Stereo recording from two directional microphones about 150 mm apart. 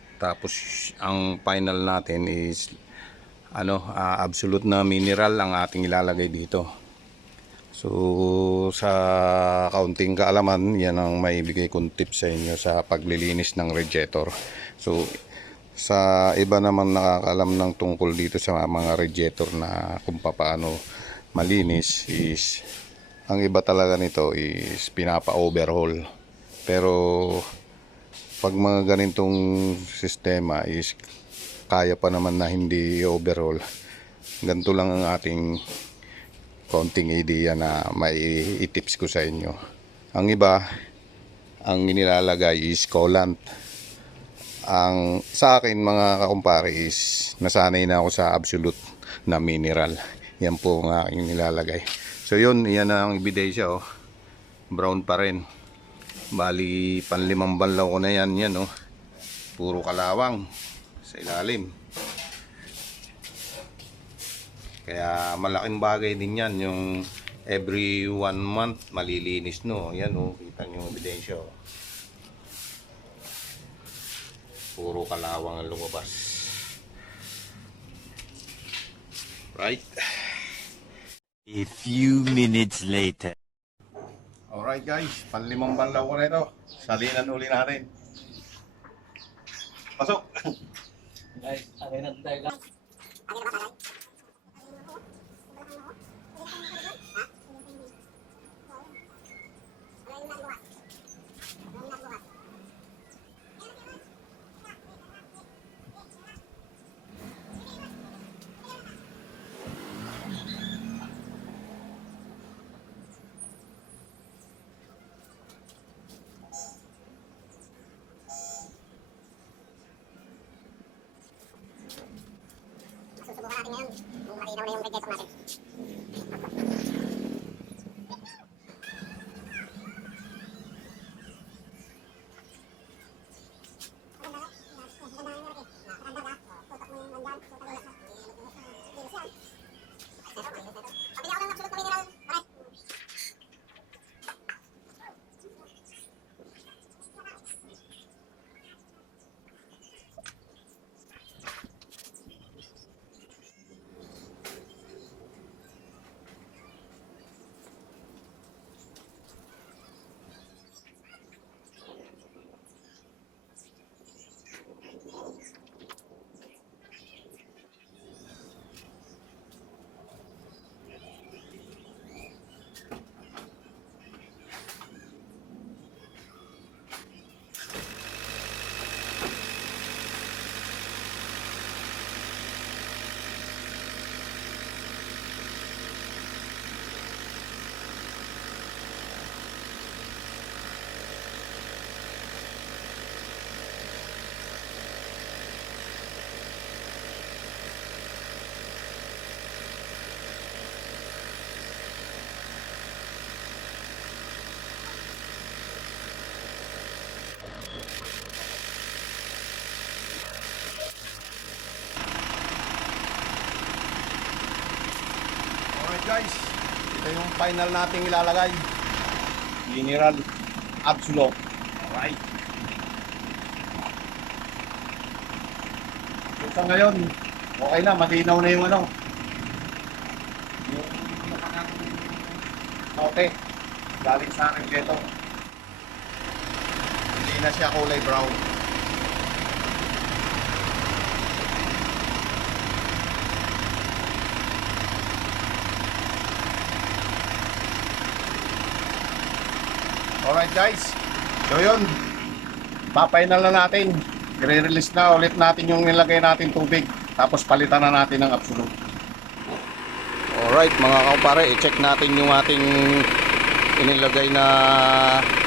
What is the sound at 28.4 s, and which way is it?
Speech, 20° right (ahead or behind).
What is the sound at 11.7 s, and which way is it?
Speech, 45° right (ahead or behind).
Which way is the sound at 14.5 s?
15° right (ahead or behind).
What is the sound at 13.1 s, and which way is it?
Speech, 10° right (ahead or behind).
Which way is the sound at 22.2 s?
15° right (ahead or behind).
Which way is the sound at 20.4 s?
5° left (ahead or behind).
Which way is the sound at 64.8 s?
Centre (ahead or behind).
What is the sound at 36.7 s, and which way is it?
Speech, 25° right (ahead or behind).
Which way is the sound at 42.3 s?
10° right (ahead or behind).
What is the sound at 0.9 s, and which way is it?
Speech, 5° right (ahead or behind).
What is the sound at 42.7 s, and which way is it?
Speech, 30° right (ahead or behind).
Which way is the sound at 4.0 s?
15° right (ahead or behind).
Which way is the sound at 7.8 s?
15° right (ahead or behind).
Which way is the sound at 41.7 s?
15° left (ahead or behind).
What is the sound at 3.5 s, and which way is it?
Speech, 5° right (ahead or behind).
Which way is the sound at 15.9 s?
25° right (ahead or behind).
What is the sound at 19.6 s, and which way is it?
Speech, 15° right (ahead or behind).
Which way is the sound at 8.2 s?
15° right (ahead or behind).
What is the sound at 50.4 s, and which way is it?
Speech, 30° right (ahead or behind).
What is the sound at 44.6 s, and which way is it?
Speech, 25° right (ahead or behind).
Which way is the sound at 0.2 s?
15° right (ahead or behind).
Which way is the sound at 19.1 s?
35° right (ahead or behind).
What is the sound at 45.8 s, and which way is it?
Speech, 10° right (ahead or behind).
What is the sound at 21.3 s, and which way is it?
Speech, 15° right (ahead or behind).